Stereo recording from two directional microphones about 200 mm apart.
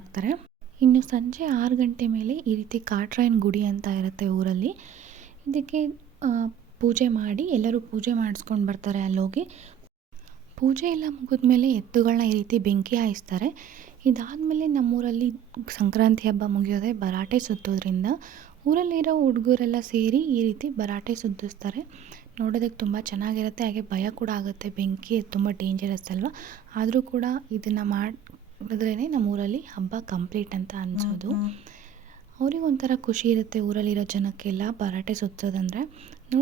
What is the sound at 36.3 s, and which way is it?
Whispering, 40° right (ahead or behind).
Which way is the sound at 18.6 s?
40° right (ahead or behind).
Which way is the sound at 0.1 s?
40° right (ahead or behind).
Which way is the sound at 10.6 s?
40° right (ahead or behind).